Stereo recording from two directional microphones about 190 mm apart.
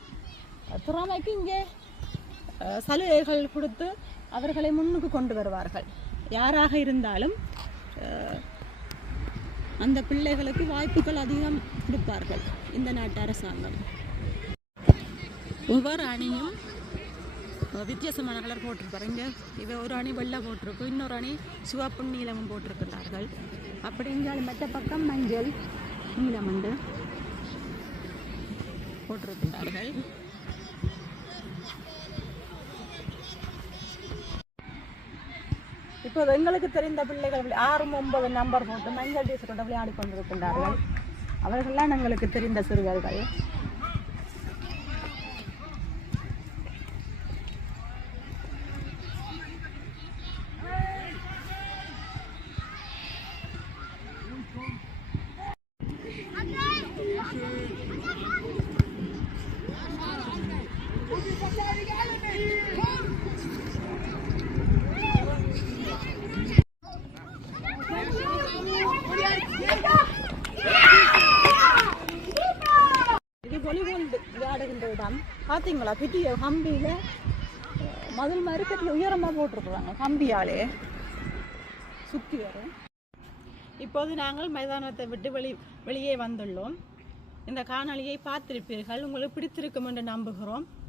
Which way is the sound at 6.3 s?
35° right (ahead or behind).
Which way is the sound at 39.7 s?
5° left (ahead or behind).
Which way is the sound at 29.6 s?
30° left (ahead or behind).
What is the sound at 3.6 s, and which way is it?
Speech, 10° left (ahead or behind).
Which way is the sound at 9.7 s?
35° right (ahead or behind).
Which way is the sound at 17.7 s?
25° left (ahead or behind).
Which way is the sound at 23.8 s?
10° left (ahead or behind).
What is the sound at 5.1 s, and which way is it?
Speech, 15° right (ahead or behind).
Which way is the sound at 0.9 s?
30° left (ahead or behind).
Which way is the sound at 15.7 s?
25° left (ahead or behind).